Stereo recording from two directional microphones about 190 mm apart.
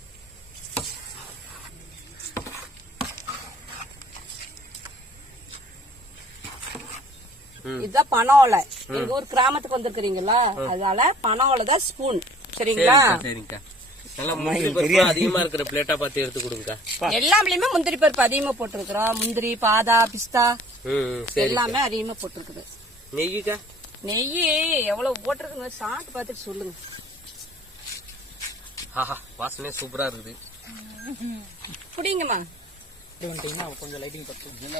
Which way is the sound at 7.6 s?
5° right (ahead or behind).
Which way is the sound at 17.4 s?
Centre (ahead or behind).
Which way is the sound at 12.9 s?
15° right (ahead or behind).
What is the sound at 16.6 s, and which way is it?
A man's voice, centre (ahead or behind).